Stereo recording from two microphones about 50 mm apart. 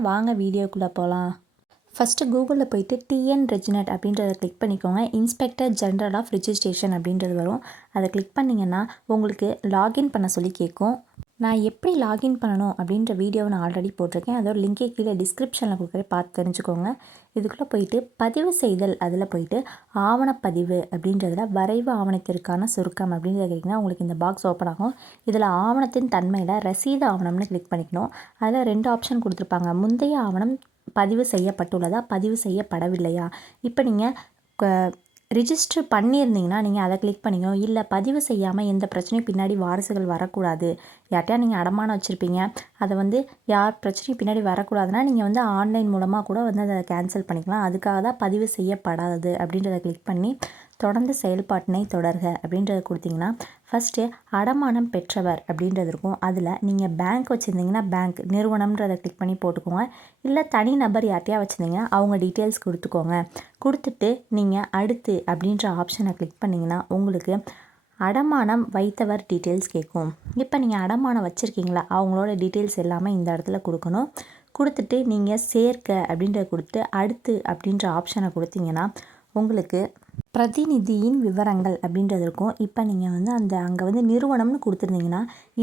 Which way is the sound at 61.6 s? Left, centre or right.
Right.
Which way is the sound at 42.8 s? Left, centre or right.
Right.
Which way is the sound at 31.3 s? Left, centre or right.
Right.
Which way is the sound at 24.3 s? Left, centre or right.
Right.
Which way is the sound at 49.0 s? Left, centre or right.
Right.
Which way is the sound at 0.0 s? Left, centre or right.
Right.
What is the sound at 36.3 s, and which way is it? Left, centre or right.
A woman's voice, right.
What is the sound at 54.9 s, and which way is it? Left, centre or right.
Speech, right.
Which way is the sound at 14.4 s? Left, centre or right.
Right.